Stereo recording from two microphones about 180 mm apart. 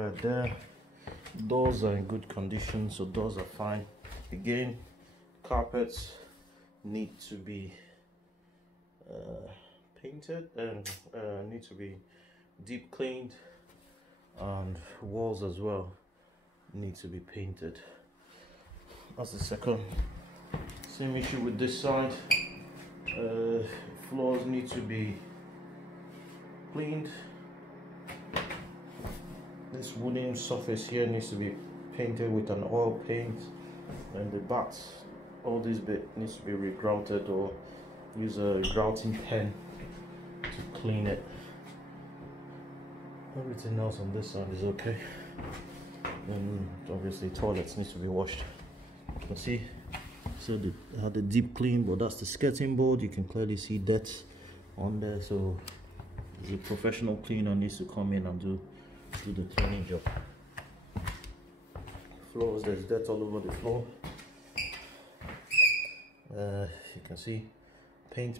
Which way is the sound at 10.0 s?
Centre (ahead or behind).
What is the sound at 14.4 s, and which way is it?
Speech, 25° right (ahead or behind).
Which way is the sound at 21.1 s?
25° right (ahead or behind).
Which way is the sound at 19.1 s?
30° right (ahead or behind).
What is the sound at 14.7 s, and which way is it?
Speech, 10° right (ahead or behind).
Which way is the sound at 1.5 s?
45° right (ahead or behind).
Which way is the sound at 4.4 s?
10° right (ahead or behind).